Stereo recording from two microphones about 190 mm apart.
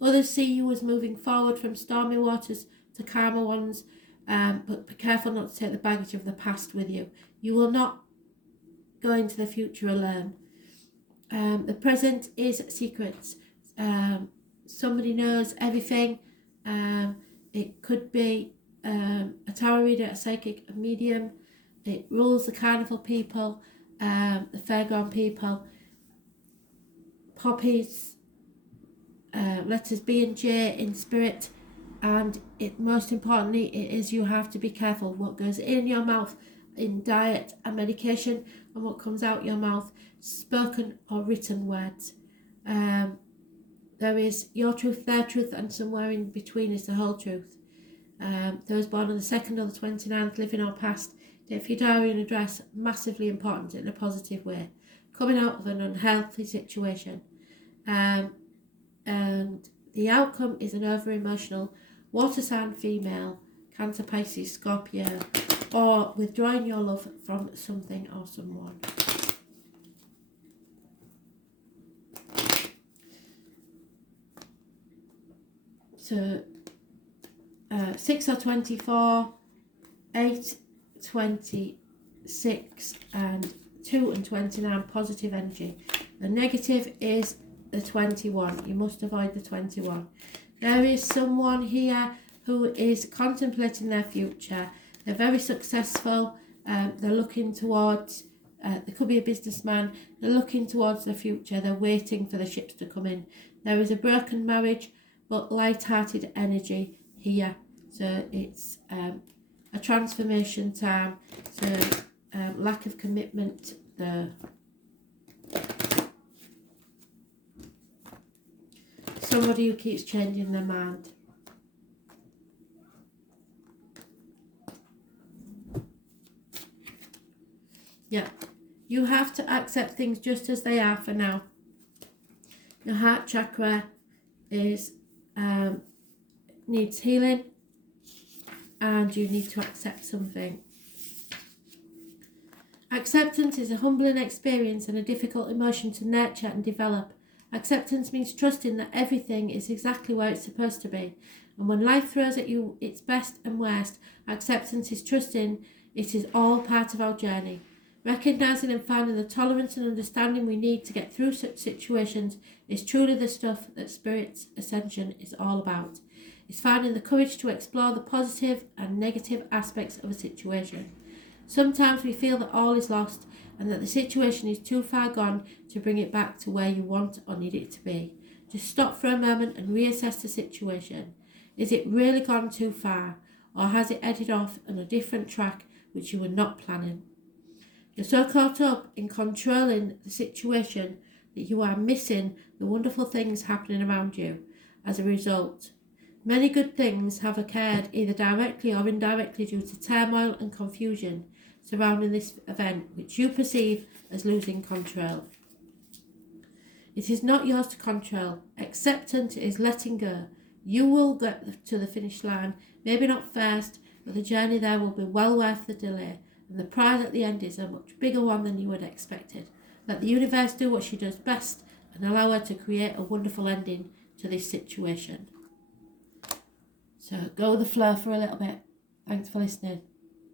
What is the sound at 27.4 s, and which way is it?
A woman's voice, 45° right (ahead or behind).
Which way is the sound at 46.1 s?
50° right (ahead or behind).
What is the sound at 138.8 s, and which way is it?
A woman's voice, 45° right (ahead or behind).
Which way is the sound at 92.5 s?
45° right (ahead or behind).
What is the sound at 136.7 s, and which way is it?
Speech, 50° right (ahead or behind).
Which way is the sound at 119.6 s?
45° right (ahead or behind).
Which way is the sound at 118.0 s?
30° right (ahead or behind).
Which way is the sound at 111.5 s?
30° right (ahead or behind).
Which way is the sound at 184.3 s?
45° right (ahead or behind).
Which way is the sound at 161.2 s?
45° right (ahead or behind).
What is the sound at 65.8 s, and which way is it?
Speech, 50° right (ahead or behind).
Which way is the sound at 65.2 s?
30° right (ahead or behind).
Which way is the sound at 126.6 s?
25° right (ahead or behind).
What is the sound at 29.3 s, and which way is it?
A woman's voice, 50° right (ahead or behind).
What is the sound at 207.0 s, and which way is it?
Speech, 45° right (ahead or behind).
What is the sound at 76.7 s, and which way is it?
Finger snapping, 15° right (ahead or behind).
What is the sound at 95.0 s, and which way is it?
A woman's voice, 45° right (ahead or behind).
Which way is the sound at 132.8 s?
45° right (ahead or behind).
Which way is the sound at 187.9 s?
45° right (ahead or behind).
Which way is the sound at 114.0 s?
45° right (ahead or behind).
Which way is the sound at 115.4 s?
30° right (ahead or behind).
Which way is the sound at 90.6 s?
45° right (ahead or behind).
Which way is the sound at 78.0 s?
40° right (ahead or behind).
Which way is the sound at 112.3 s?
45° right (ahead or behind).